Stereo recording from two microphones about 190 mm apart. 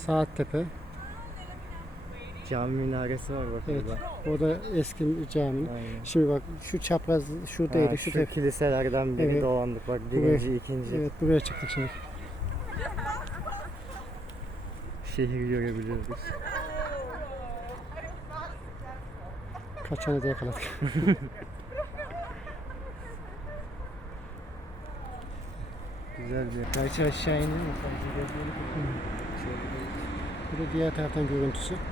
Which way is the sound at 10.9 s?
10° left (ahead or behind).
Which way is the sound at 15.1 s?
60° right (ahead or behind).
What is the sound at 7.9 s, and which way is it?
Speech, 15° right (ahead or behind).